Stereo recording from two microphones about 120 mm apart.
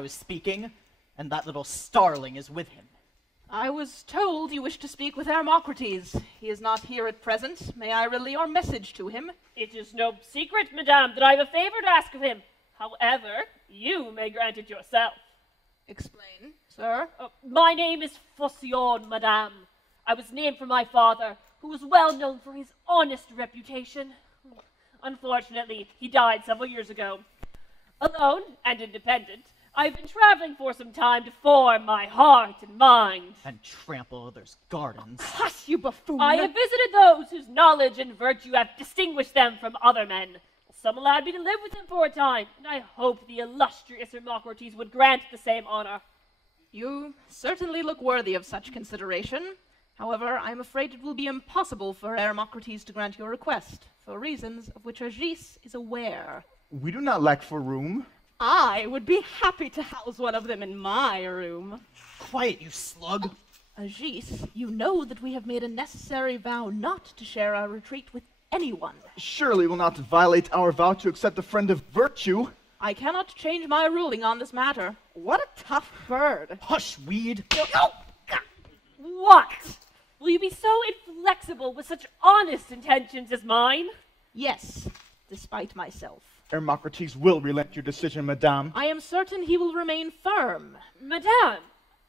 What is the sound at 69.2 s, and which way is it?
Speech, centre (ahead or behind).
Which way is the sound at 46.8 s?
Centre (ahead or behind).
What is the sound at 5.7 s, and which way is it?
A woman's voice, 35° right (ahead or behind).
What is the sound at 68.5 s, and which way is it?
Speech, centre (ahead or behind).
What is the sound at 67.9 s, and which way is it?
Speech, 50° right (ahead or behind).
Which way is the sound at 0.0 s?
Centre (ahead or behind).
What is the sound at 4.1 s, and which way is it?
A man's voice, centre (ahead or behind).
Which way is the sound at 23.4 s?
Centre (ahead or behind).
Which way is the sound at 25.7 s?
Centre (ahead or behind).